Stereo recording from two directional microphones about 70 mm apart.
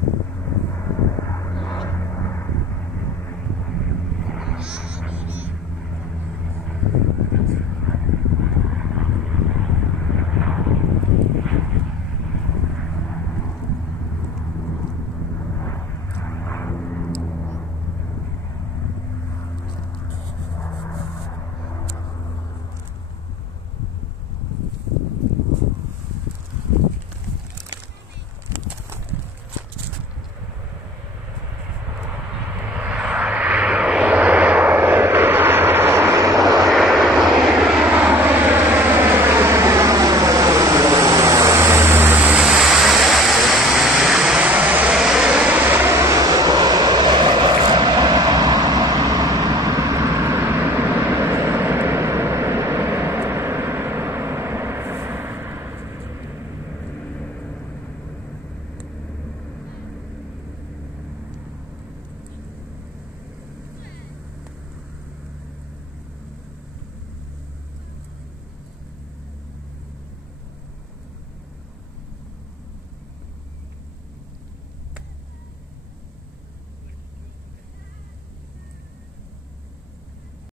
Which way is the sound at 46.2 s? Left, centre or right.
Right.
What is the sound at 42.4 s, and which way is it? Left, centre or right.
Vehicle, centre.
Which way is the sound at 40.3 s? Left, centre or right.
Right.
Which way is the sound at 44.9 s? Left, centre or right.
Centre.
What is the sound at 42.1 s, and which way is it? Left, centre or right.
Waves, centre.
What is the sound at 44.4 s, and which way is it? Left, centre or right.
Vehicle, right.